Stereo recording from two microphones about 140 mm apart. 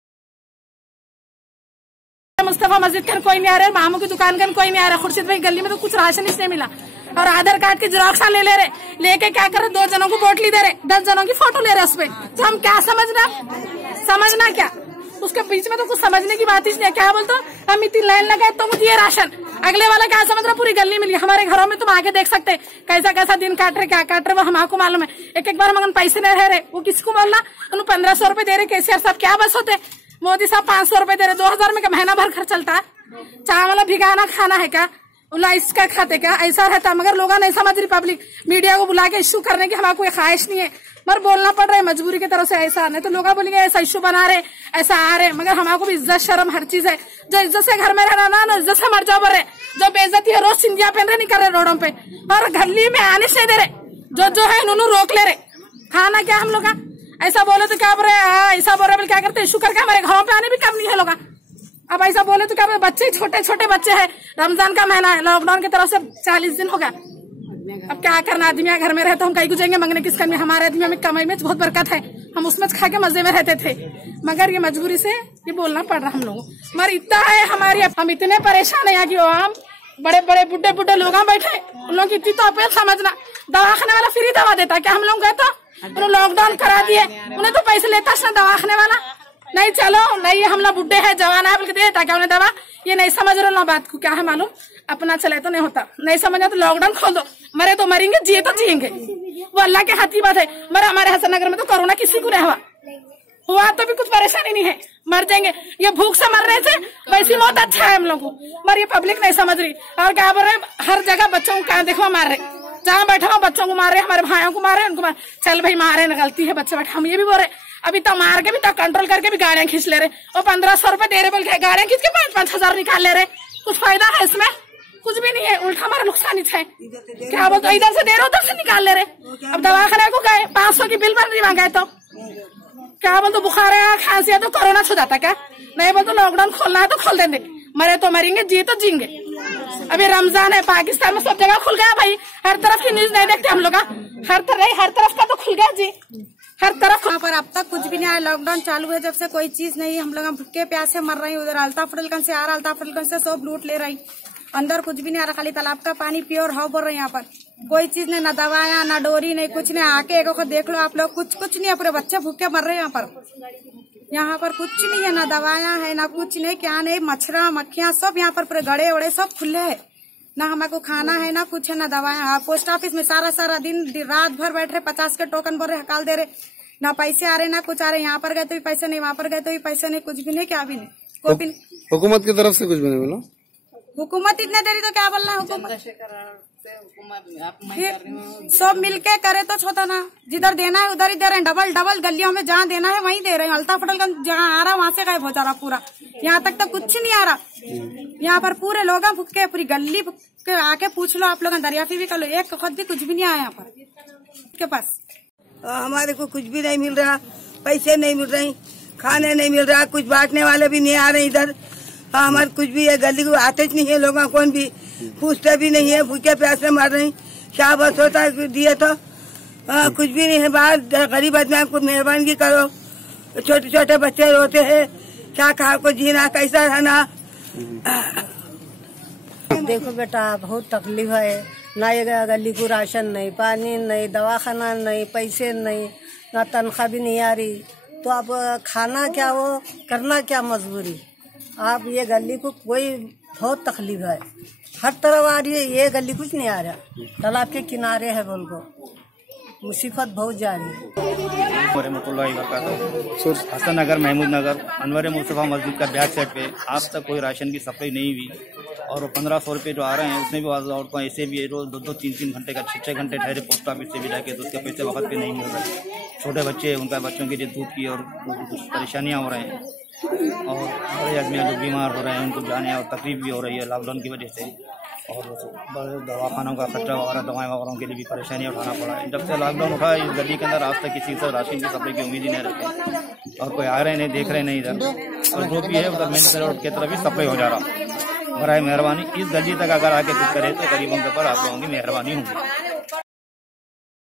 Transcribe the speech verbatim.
मुस्तफा मस्जिद का कोई नहीं आ रहा, मामू की दुकान का कोई नहीं आ रहा, खुर्शीद भाई गली में तो कुछ राशन इसने मिला। और आधार कार्ड की जेरॉक्स ले ले रहे, लेके क्या कर रहे, दो जनों को बोतली दे रहे, दस जनों की फोटो ले रहे उसपे। तो हम क्या समझना समझना क्या उसके बीच में तो कुछ समझने की बात ही नहीं है। क्या बोलते हम इतनी लाइन लगाए तो मुझे ये राशन, अगले वाला क्या समझ रहा पूरी गली मिली। हमारे घरों में तुम आके देख सकते कैसा कैसा दिन काट रहे, क्या काट रहे वो हमको मालूम है। एक एक बार मगन पैसे नहीं रह रहे, वो किसको बोलना, उन्हें पंद्रह सौ रूपये दे रहे केसीआर साहब, क्या बस होते, मोदी साहब पांच सौ रूपये दे रहे, दो हजार में महीना भर घर चलता है। चावल भिगाना खाना है क्या, इसका खाते क्या, ऐसा रहता। मगर लोगों नहीं समझ रही, पब्लिक मीडिया को बुला के इश्यू करने की हमारा कोई ख्वाहिश नहीं है, मगर बोलना पड़ रहा है मजबूरी की तरफ से। ऐसा नहीं तो लोग बोलेंगे ऐसा इश्यू बना रहे, ऐसा आ रहे, मगर हमारे भी इज्जत शर्म हर चीज है। जो इज्जत से घर में रहना ना, इज्जत से मर जाओ बरे। जो बेइज्जती है रोज सिंधिया पहन रहे, नहीं कर रहे रोडों पे, और गली में आने से दे रहे, जो जो है उन्होंने रोक ले रहे। खाना क्या हम लोग ऐसा बोले तो क्या बोल रहे, ऐसा बोल रहे क्या करते, इशू करके हमारे घरों पे आने भी कम नहीं है लोग। अब ऐसा बोले तो क्या बोले, बच्चे छोटे छोटे बच्चे हैं, रमजान का महीना है, लॉकडाउन की तरफ से चालीस दिन हो गया। अब क्या करना, आदमी घर में रहते हम कहीं गुजरेंगे मंगने किस करने, हमारे आदमी में कमाई में बहुत बरकत है, हम उसमें खा के मजे में रहते थे, मगर ये मजबूरी से ये बोलना पड़ रहा हम लोगों। मगर इतना है हमारी, हम इतने परेशान है यहाँ की, हम बड़े बड़े बुढ़े बुढ़े लोग बैठे, उन लोगों की इतनी तो अपील समझना। दवाखाने वाला फ्री दवा देता क्या, हम लोग गए तो उन्होंने लॉकडाउन करा दिए, उन्हें तो पैसे लेता ना दवाखाने वाला, नहीं चलो नहीं हम लोग बुढ़े हैं जवान है बोल देता क्या उन्हें दवा, ये नहीं समझ रहे ना बात को, क्या है मालूम, अपना चले तो नहीं होता, नहीं समझा तो लॉकडाउन खोल दो, मरे तो मरेंगे, जिए तो जिएंगे, वो अल्लाह के हाथ की बात है। मगर हमारे हसन नगर में तो कोरोना किसी को नहीं हुआ, हुआ तो भी कुछ परेशानी नहीं है, मर जाएंगे, ये भूख से मरने से वैसी मौत अच्छा है हम लोग को, मगर ये पब्लिक नहीं समझ रही। और क्या बोल रहे, हर जगह बच्चों को कहाँ देखो मार रहे, जहाँ बैठा हुआ बच्चों को मार रहे, हमारे भाइयों को मार रहे, उनको मार, चल भाई मारे न गलती है बच्चे बैठे, हम ये भी बोल रहे अभी तो मार के भी तो कंट्रोल करके भी गाड़ियां खींच ले रहे, और पंद्रह सौ रूपये दे रहे बोल के गाड़ियां खींच के पांच पांच हजार निकाल ले रहे, कुछ फायदा है इसमें, कुछ भी नहीं है, उल्टा हमारा नुकसान ही है। क्या बोलते इधर से दे रहे उधर से निकाल ले रहे। अब दवाखाने को गए पांच सौ की बिल बन रही मांगा तो क्या बोलते बुखार है खांसी है तो कोरोना छू जाता क्या, नहीं बोलते लॉकडाउन खोलना है तो खोल देंगे, मरे तो मरेंगे, जी तो जींगे। अभी रमजान है, पाकिस्तान में सब जगह खुल गया भाई, हर तरफ की न्यूज नहीं देखते हम लोग, हर तरह हर तरफ का तो खुल गया जी, हर तरफ। वहाँ पर अब तक कुछ भी नहीं आया, लॉकडाउन चालू है जब से कोई चीज नहीं, हम लोग भूखे प्यासे मर रहे हैं। उधर अल्ताफ फुटलकन से आ रहा, अल्ताफ फुटलकन से सब लूट ले रही, अंदर कुछ भी नहीं आ रहा, खाली तालाब का पानी प्योर हाउ बोल रहे हैं। यहाँ पर कोई चीज नहीं, ना दवाया ना डोरी नहीं, कुछ नहीं, आके एक वक्त देख लो आप लोग, कुछ कुछ नहीं है, पूरे बच्चे भूखे मर रहे हैं यहाँ पर। यहाँ पर कुछ नहीं है, ना दवाया है ना कुछ नहीं, क्या नहीं, मच्छरा मक्खियाँ सब यहाँ पर पूरे गड़े वड़े सब खुले है, ना हमारे को खाना है ना कुछ है ना दवाया। पोस्ट ऑफिस में सारा सारा दिन रात भर बैठ रहे, पचास के टोकन बोल रहे, हकाल दे रहे, ना पैसे आ रहे ना कुछ आ रहे, यहाँ पर गए तो भी पैसे नहीं, वहाँ पर गए तो भी पैसे नहीं, कुछ भी नहीं, क्या भी नहीं, कोई भी नहीं। हुकूमत की तरफ से कुछ भी नहीं बोला, हुकूमत इतने देरी तो क्या बोलना है, हुकूमत सब मिलके करे तो छोटा ना, जिधर देना है उधर ही दे रहे हैं, डबल डबल गलियों में जहाँ देना है वहीं दे रहे हैं। अल्ताफ फुटलकन जहाँ आ रहा वहाँ से गायब हो जा रहा पूरा, यहाँ तक तो कुछ नहीं आ रहा। यहाँ पर पूरे लोग भुक्के, पूरी गली भुक्के, आके पूछ लो आप लोग, दरियाफी भी कर लो, एक वक्त भी कुछ भी नहीं आया यहाँ पर के पास। हमारे को कुछ भी नहीं मिल रहा, पैसे नहीं मिल रहे, खाने नहीं मिल रहा, कुछ बांटने वाले भी नहीं आ रहे इधर। हाँ हमारे कुछ भी है, गली को आते नहीं है लोग, कौन भी पूछते भी नहीं है, भूखे प्यासे मर रही, क्या बस होता है दिए तो आ, कुछ भी नहीं है। बाहर गरीब आदमी आपको मेहरबानी करो, छोटे छोटे बच्चे रोते हैं, क्या खा को जीना कैसा रहना। देखो बेटा बहुत तकलीफ है, ना ये गली को राशन नहीं, पानी नहीं, दवाखाना नहीं, पैसे नहीं, ना तनख्वाह भी नहीं आ रही, तो अब खाना क्या वो करना क्या मजबूरी। आप ये गली को कोई बहुत तकलीफ है, हर तरफ आ रही है, ये गली कुछ नहीं आ रहा, तालाब के किनारे है बोल को, मुसीबत बहुत जा रही है। हसन नगर, महमूद नगर, अनवर मुस्तफा मस्जिद का बैक साइड पे आज तक कोई राशन की सप्लाई नहीं हुई, और पंद्रह सौ रुपये जो आ रहे हैं उसमें भी औरतों ऐसे भी रोज दो दो तीन तीन घंटे का छः छः घंटे ठहरे पोस्ट ऑफिस से भी जाके, तो उसके पैसे वक्त पे नहीं मिल रहे। छोटे बच्चे, उनका बच्चों के लिए दूध की और कुछ परेशानियाँ हो रही हैं, और बड़े आदमी जो बीमार हो रहे हैं उनको जाने और तकलीफ भी हो रही है लॉकडाउन की वजह से, और दवाखानों का खर्चा वगैरह दवाएं वगैरह के लिए भी परेशानी उठाना पड़ा है। जब से लॉकडाउन उठा इस गली के अंदर आज तक किसी से राशन की सप्लाई की उम्मीद ही नहीं रखी, और कोई आ रहे नहीं, देख रहे नहीं इधर, और जो भी है उधर मेन रोड की तरफ भी सप्लाई हो जा रहा। बराए मेहरबानी इस गली तक अगर आके कुछ करे तो गरीबों के ऊपर आप लोगों की मेहरबानी होगी।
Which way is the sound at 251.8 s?
15° right (ahead or behind).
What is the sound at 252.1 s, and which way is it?
Speech, centre (ahead or behind).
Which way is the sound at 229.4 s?
Centre (ahead or behind).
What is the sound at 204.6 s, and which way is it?
A man's voice, 15° right (ahead or behind).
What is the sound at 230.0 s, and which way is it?
Speech, 5° right (ahead or behind).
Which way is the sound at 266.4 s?
10° right (ahead or behind).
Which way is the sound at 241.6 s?
10° right (ahead or behind).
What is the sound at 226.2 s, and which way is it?
A man's voice, centre (ahead or behind).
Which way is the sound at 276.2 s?
5° right (ahead or behind).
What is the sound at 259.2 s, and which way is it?
Speech, centre (ahead or behind).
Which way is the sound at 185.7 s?
40° left (ahead or behind).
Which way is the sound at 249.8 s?
5° right (ahead or behind).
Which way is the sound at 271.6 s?
5° right (ahead or behind).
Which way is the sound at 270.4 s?
5° right (ahead or behind).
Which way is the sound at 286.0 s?
15° right (ahead or behind).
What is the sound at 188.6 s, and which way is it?
A woman's voice, 10° right (ahead or behind).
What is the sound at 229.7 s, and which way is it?
Speech, 10° left (ahead or behind).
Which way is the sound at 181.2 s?
10° right (ahead or behind).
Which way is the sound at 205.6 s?
Centre (ahead or behind).